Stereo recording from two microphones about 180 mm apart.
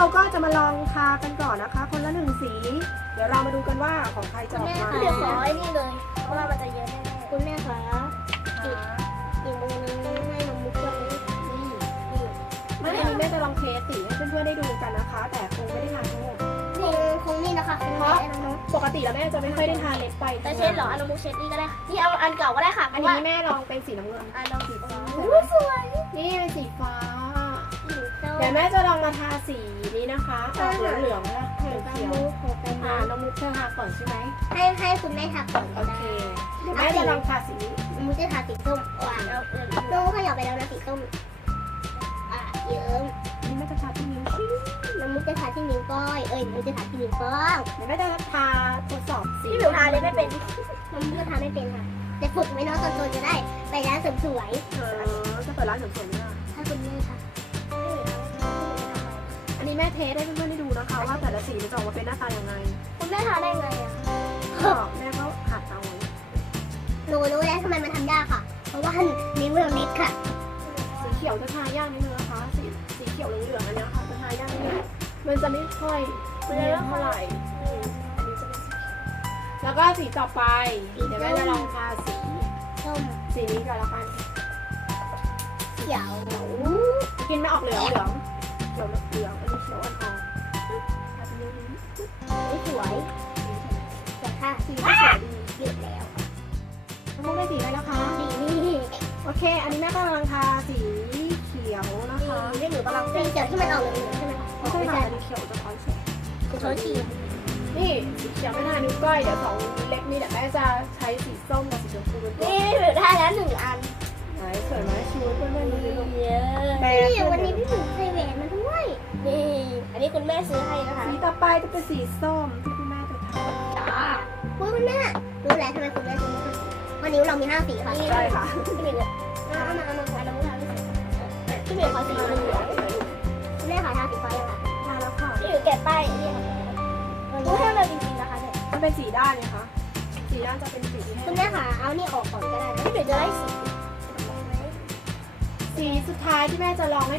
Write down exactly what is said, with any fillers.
เราก็จะมาลองทากันก่อนนะคะคนละหนึ่งสีเดี๋ยวเรามาดูกันว่าของใครจะออกมาเดี๋ยวขอไอ้นี่เลยเพราะว่ามันจะเยอะแน่ๆคุณแม่คะอีกอีกมือนึงให้น้องมุกด้วยนี่นี่ไม่ได้แม่จะลองเทสสีให้เพื่อนๆได้ดูกันนะคะแต่คงไม่ได้ทาทั้งหมดคงคงนี่นะคะเพราะปกติแล้วแม่จะไม่ค่อยได้ทาเล็บไปแต่เช็ดหรอน้องมุกเช็ดนี่ก็ได้นี่เอาอันเก่าก็ได้ค่ะอันนี้แม่ลองเป็นสีน้ำเงินอันลองสีฟ้าสวยนี่เป็นสีฟ้าเดี๋ยวแม่จะลองมาทาสีนี้นะคะออกเหลืองๆนะเหลืองเขียวทาน้องมุกเธอทาก่อนใช่ไหมให้ให้คุณแม่ทาก่อนโอเคแม่จะลองทาสีนี้มุกจะทาสีส้มหวานแล้วน้องขยับไปแล้วนะสีส้มอ่ะเยิ้มนี่แม่จะทาที่นิ้วชี้น้องมุกจะทาที่นิ้วก้อยเอ้ยมุกจะทาที่นิ้วก้อยเดี๋ยวแม่จะทาทดสอบสีที่หนูทาเลยไม่เป็นน้องมุกจะทาไม่เป็นค่ะแต่ฝึกไว้เนาะตอนโตจะได้ไปร้านเสริมสวยเออจะเปิดร้านเสริมสวยเนี่ยถ้าคุณแม่ค่ะอันนี้แม่เทสให้เพื่อนๆได้ดูนะคะว่าแต่ละสีมันจะออกมาเป็นหน้าตาอย่างไรคุณแม่ทาได้ไงอ่ะแม่ก็หัดเอาหนูรู้แล้วทำไมมันทำยากค่ะเพราะว่านิ้วเราเล็กค่ะสีเขียวจะทายากนิดนึงนะคะสีสีเขียวเหลืองๆอันนี้ค่ะจะทายากนิดนึงมันจะไม่ค่อยไม่ได้เท่าไหร่อันนี้จะเป็นสีแล้วก็สีต่อไปเดี๋ยวแม่จะลองทาสีส้มสีนี้ก่อนละกันเขียวกินไม่ออกเหลืองเหลืองเขียวเหลืองอันนี้เขียวอ่อนๆทาสีนี้ไม่สวยแต่ค่ะสีสวยดีเยอะแล้วน้องได้สีอะไรแล้วคะสีนี่โอเคอันนี้แม่กำลังทาสีเขียวนะคะนี่หนูกำลังสีเขียวที่มันออกเหลืองใช่ไหมคะไม่ใช่ค่ะสีเขียวจะท้อนแฉกจะท้อนฉีดนี่สีเขียวไม่ทานิ้วก้อยเดี๋ยวสองเล็บนี่เดี๋ยวแม่จะใช้สีส้มกับสีชมพูเป็นตัวนี่หนูทาแล้วหนึ่งอันไหนสวยไหมชูเพื่อนๆดูดิลูกเยอะนี่วันนี้พี่หนูใส่แหวนมาด้วยนี่อันนี้คุณแม่ซื้อให้นะคะสีต่อไปจะเป็นสีส้มที่คุณแม่จะทาคุณคุณแม่รู้แล้วทำไมคุณแม่ซื้อมาวันนี้เรามีห้าสีค่ะใช่ค่ะพี่เมย์เอามาเอามาทาแล้วมุกทาพี่เมย์ขอสีเหลืองคุณแม่ขอทาสีฟ้าเลยค่ะทาแล้วค่ะพี่อยู่แกะป้ายนี่ค่ะรู้ให้เราจริงๆนะคะเนี่ยมันเป็นสีด้านเนี่ยค่ะสีด้านจะเป็นสีคุณแม่ค่ะเอานี่ออกก่อนก็ได้พี่เมย์จะได้สีสีสุดท้ายที่แม่จะลองให้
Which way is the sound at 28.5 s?
15° left (ahead or behind).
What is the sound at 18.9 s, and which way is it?
A woman's voice, 15° left (ahead or behind).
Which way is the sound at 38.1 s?
Centre (ahead or behind).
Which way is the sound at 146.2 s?
15° left (ahead or behind).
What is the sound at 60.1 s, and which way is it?
A child's voice, centre (ahead or behind).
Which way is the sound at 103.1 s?
5° left (ahead or behind).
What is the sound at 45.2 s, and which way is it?
A child's voice, centre (ahead or behind).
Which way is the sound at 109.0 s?
15° left (ahead or behind).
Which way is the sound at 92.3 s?
Centre (ahead or behind).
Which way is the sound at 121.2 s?
15° left (ahead or behind).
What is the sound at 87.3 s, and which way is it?
Speech, 15° left (ahead or behind).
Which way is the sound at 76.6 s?
10° right (ahead or behind).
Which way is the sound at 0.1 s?
15° left (ahead or behind).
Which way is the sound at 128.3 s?
15° left (ahead or behind).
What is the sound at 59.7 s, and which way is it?
Speech, 15° left (ahead or behind).